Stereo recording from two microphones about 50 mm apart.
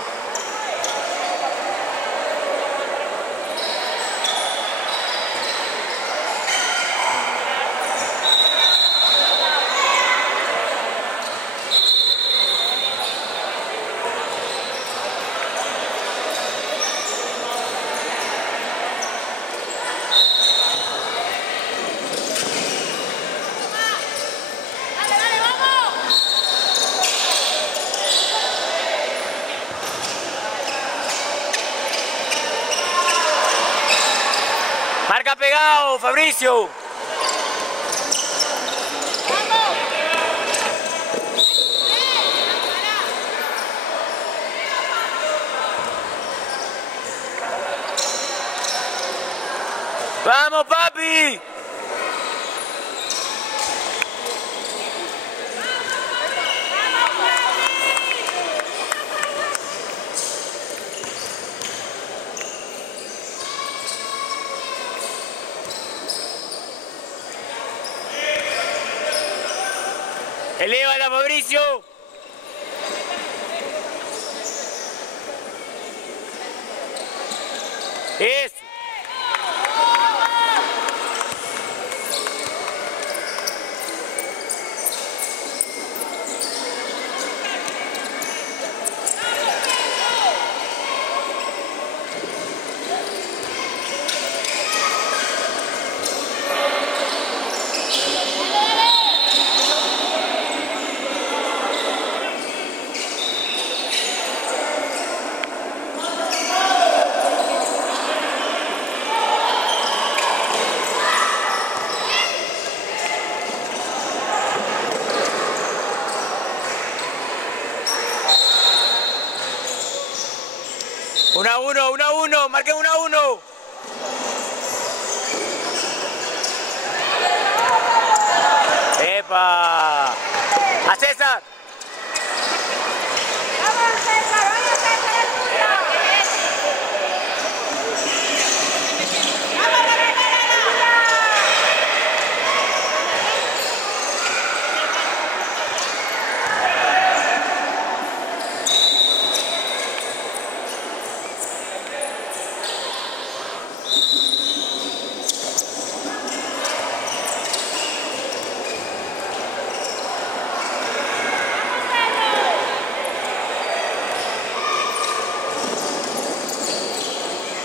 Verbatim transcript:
Marca pegado, Fabricio. Vamos, papi. Elévala, Fabricio. Eso. uno a uno, uno a uno, marquen uno a uno. ¡Epa! ¡A César! ¡Vamos, César! ¡Vamos, César! ¡Es tuyo! ¡Vamos,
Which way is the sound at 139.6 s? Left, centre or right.
Left.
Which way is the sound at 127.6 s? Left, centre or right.
Left.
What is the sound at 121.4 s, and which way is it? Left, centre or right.
A man's voice, left.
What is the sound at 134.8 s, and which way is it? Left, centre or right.
Basketball bounce, left.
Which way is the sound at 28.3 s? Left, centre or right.
Centre.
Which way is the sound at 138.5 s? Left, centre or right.
Left.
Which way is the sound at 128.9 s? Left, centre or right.
Left.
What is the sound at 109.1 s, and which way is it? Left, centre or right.
Basketball bounce, centre.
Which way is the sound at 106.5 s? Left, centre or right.
Left.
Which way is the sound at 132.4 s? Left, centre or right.
Left.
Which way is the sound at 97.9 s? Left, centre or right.
Centre.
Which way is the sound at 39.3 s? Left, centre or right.
Centre.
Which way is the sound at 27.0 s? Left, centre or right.
Left.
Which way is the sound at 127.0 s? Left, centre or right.
Left.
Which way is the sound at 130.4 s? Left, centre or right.
Left.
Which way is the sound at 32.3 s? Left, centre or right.
Centre.